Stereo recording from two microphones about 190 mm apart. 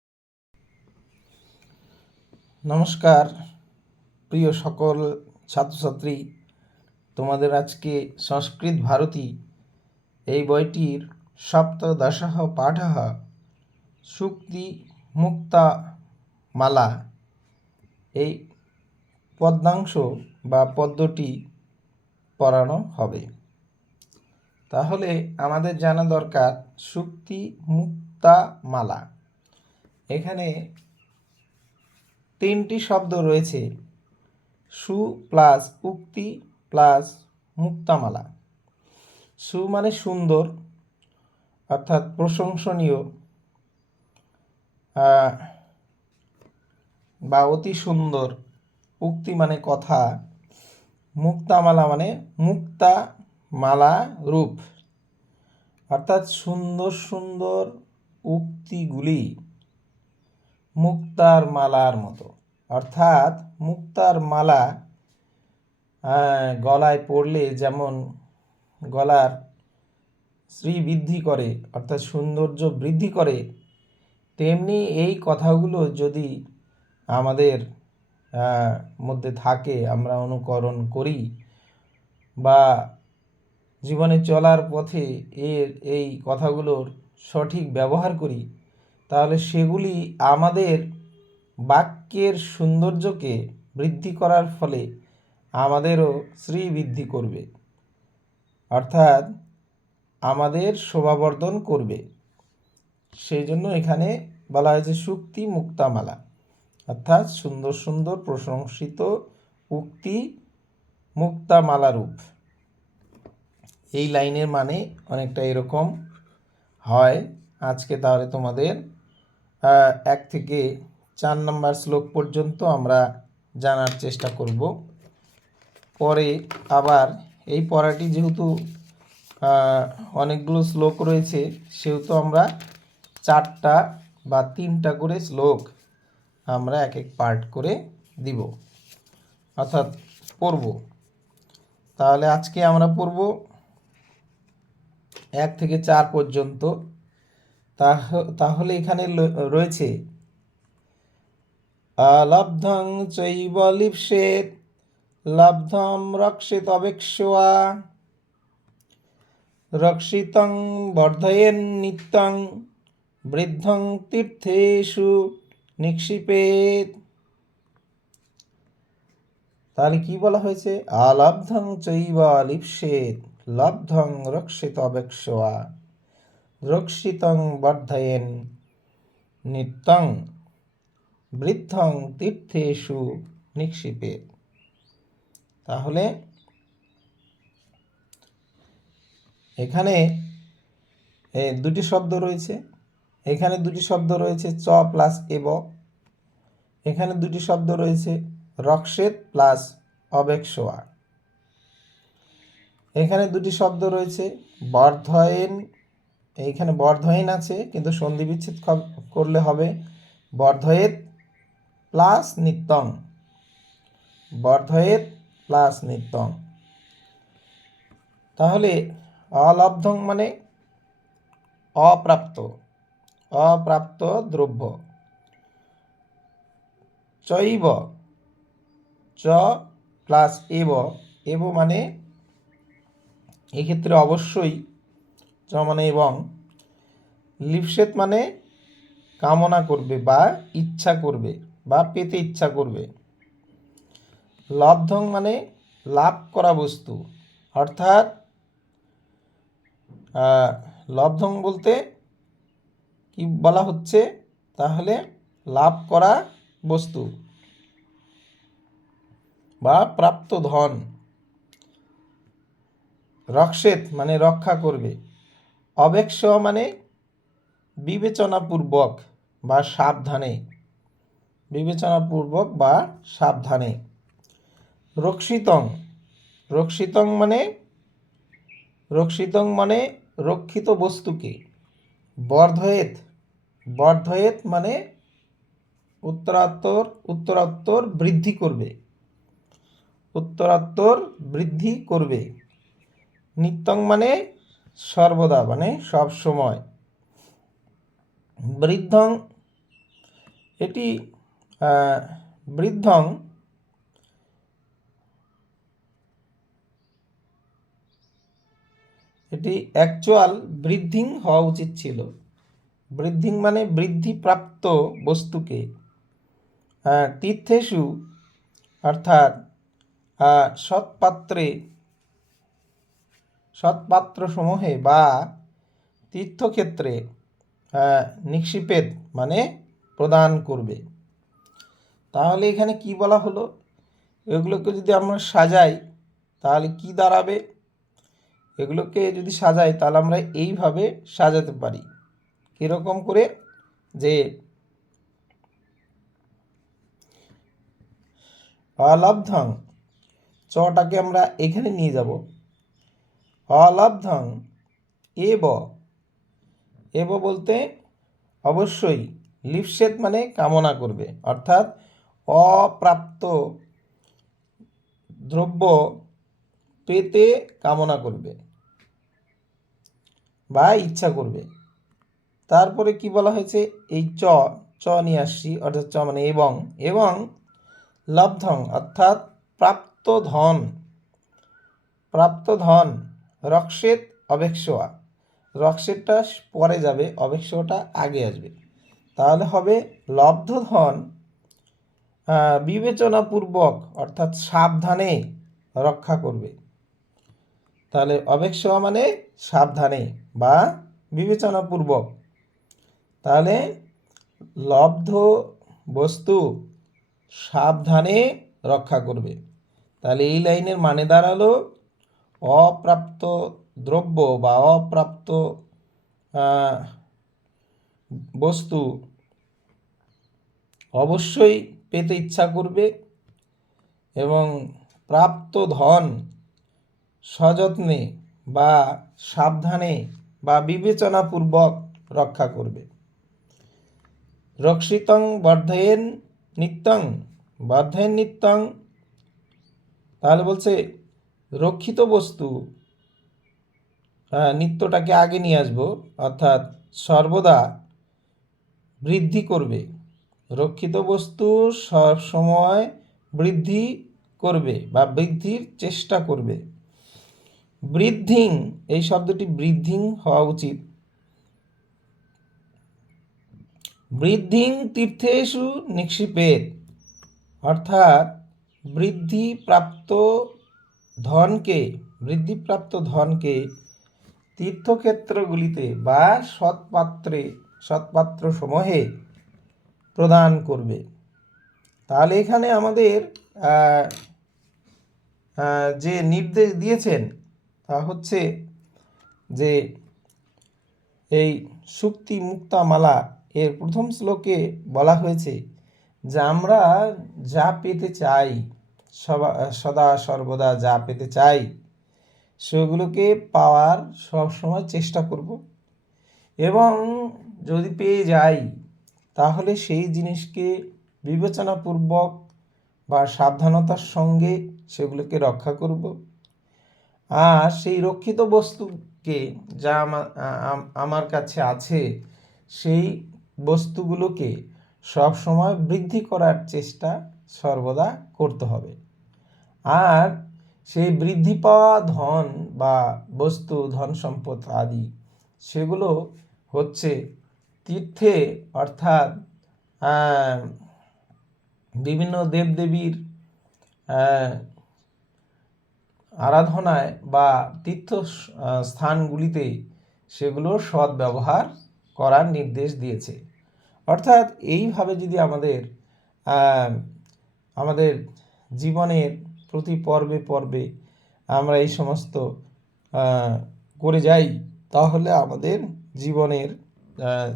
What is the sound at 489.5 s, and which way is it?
Speech, 20° right (ahead or behind).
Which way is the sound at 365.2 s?
25° right (ahead or behind).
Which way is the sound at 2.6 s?
10° right (ahead or behind).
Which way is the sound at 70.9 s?
15° right (ahead or behind).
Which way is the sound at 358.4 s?
15° right (ahead or behind).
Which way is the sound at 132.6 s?
60° left (ahead or behind).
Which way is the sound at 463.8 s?
30° right (ahead or behind).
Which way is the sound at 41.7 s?
10° right (ahead or behind).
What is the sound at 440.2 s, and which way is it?
Speech, 30° right (ahead or behind).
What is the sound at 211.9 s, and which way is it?
Speech, 15° right (ahead or behind).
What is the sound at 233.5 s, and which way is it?
Speech, 5° right (ahead or behind).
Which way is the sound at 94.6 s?
10° right (ahead or behind).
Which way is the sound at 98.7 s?
10° right (ahead or behind).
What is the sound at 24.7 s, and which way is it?
Speech, 5° right (ahead or behind).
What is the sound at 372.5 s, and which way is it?
Speech, 15° right (ahead or behind).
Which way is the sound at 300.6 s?
10° right (ahead or behind).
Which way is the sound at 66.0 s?
15° right (ahead or behind).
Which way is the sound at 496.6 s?
15° right (ahead or behind).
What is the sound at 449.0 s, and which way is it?
Speech, 30° right (ahead or behind).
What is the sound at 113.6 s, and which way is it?
Speech, centre (ahead or behind).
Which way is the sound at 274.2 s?
15° right (ahead or behind).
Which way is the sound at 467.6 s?
30° right (ahead or behind).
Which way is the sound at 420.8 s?
30° right (ahead or behind).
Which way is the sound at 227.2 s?
10° right (ahead or behind).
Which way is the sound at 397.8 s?
30° right (ahead or behind).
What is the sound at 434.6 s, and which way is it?
Speech, 25° right (ahead or behind).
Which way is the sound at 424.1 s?
30° right (ahead or behind).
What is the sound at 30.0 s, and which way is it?
Speech, 10° right (ahead or behind).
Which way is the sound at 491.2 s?
20° right (ahead or behind).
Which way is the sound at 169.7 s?
15° right (ahead or behind).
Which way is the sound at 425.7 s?
30° right (ahead or behind).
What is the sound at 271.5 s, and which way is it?
Speech, 5° right (ahead or behind).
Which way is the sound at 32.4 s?
5° right (ahead or behind).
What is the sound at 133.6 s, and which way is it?
Speech, 5° right (ahead or behind).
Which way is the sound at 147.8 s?
20° right (ahead or behind).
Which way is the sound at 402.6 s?
15° right (ahead or behind).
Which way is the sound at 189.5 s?
20° right (ahead or behind).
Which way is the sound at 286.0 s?
20° right (ahead or behind).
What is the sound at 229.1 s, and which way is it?
Speech, 10° right (ahead or behind).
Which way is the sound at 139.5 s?
Centre (ahead or behind).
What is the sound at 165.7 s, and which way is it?
Speech, 25° right (ahead or behind).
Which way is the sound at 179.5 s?
25° right (ahead or behind).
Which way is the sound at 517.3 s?
15° right (ahead or behind).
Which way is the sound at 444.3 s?
30° right (ahead or behind).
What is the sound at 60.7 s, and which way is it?
Speech, 10° right (ahead or behind).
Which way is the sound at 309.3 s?
15° right (ahead or behind).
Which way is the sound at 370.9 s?
15° right (ahead or behind).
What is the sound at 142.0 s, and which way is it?
Speech, centre (ahead or behind).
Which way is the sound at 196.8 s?
15° right (ahead or behind).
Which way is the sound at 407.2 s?
25° right (ahead or behind).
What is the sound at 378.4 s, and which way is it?
Speech, 15° right (ahead or behind).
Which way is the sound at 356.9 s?
20° right (ahead or behind).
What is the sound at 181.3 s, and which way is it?
Speech, 15° right (ahead or behind).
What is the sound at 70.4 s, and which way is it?
Speech, 10° right (ahead or behind).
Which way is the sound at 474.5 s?
15° right (ahead or behind).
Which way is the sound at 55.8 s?
15° right (ahead or behind).